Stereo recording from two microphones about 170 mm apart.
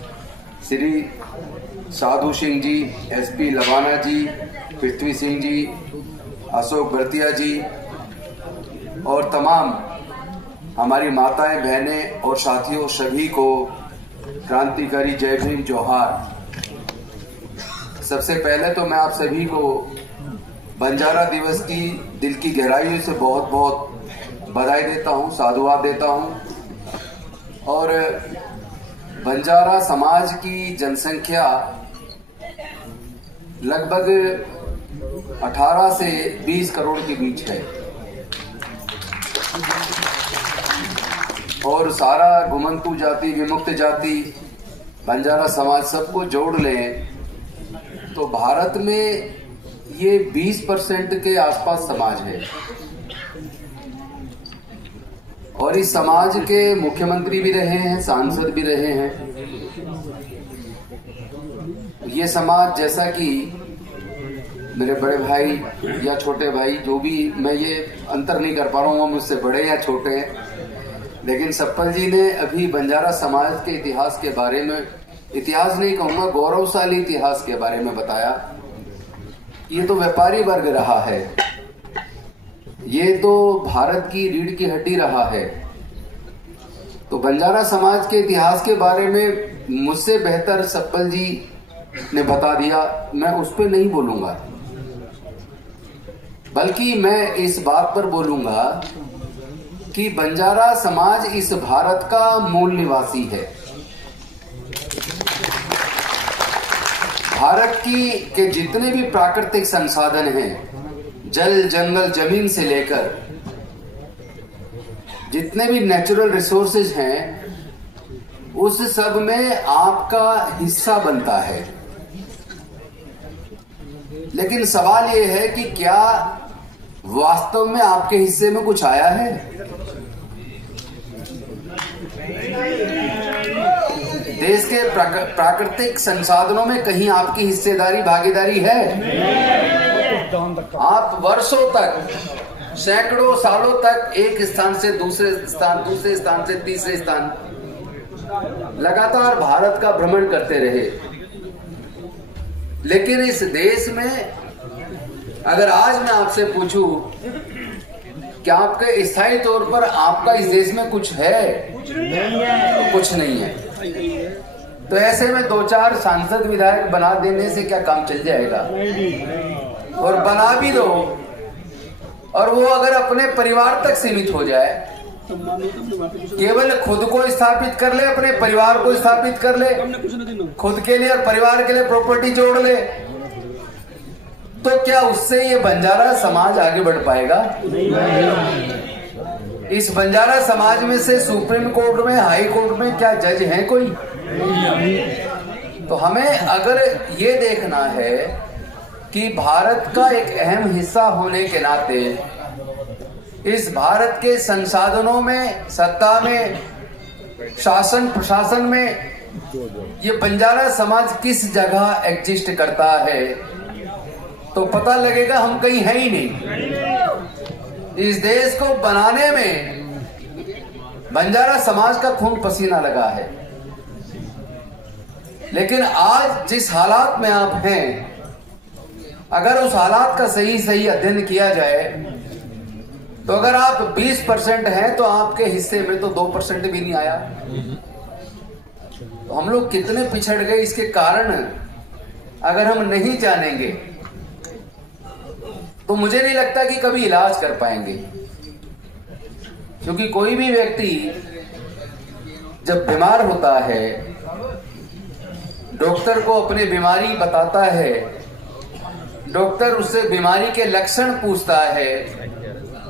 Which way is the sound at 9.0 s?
15° right (ahead or behind).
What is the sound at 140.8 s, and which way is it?
A man's voice, 30° right (ahead or behind).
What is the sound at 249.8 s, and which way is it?
Speech, 15° right (ahead or behind).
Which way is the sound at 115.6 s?
15° right (ahead or behind).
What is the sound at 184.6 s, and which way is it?
A man's voice, 15° right (ahead or behind).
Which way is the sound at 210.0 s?
15° right (ahead or behind).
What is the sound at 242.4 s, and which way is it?
Speech, 15° right (ahead or behind).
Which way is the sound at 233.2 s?
15° right (ahead or behind).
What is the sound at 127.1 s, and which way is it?
A woman's voice, 15° right (ahead or behind).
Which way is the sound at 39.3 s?
90° right.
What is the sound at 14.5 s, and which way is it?
A man's voice, 15° right (ahead or behind).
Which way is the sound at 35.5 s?
15° right (ahead or behind).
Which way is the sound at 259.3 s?
15° right (ahead or behind).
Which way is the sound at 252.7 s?
15° right (ahead or behind).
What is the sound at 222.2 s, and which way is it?
A man's voice, 20° right (ahead or behind).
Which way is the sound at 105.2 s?
65° left (ahead or behind).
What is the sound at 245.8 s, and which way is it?
Speech, 15° right (ahead or behind).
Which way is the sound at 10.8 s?
15° right (ahead or behind).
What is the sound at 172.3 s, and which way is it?
A man's voice, 20° right (ahead or behind).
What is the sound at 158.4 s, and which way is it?
A man's voice, 50° right (ahead or behind).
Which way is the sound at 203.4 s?
15° right (ahead or behind).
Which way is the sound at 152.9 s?
60° right (ahead or behind).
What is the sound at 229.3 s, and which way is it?
A man's voice, 15° right (ahead or behind).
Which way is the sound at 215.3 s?
20° right (ahead or behind).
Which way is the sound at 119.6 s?
15° right (ahead or behind).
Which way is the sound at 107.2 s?
90° right.